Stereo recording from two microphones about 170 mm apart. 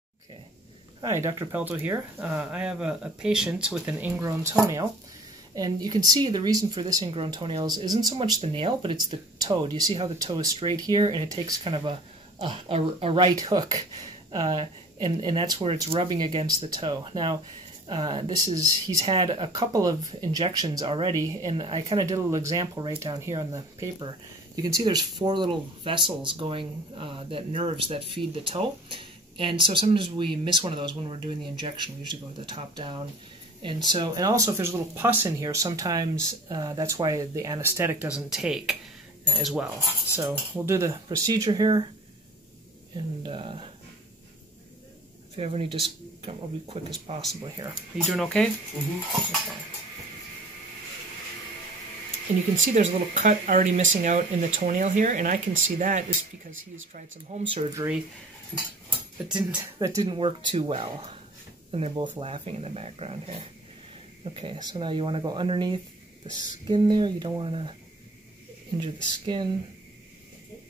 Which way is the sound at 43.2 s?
30° right (ahead or behind).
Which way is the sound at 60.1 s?
35° right (ahead or behind).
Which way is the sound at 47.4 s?
25° right (ahead or behind).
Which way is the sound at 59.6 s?
20° right (ahead or behind).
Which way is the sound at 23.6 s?
25° right (ahead or behind).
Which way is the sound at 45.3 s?
35° right (ahead or behind).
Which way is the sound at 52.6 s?
45° right (ahead or behind).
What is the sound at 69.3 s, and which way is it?
Speech, 25° right (ahead or behind).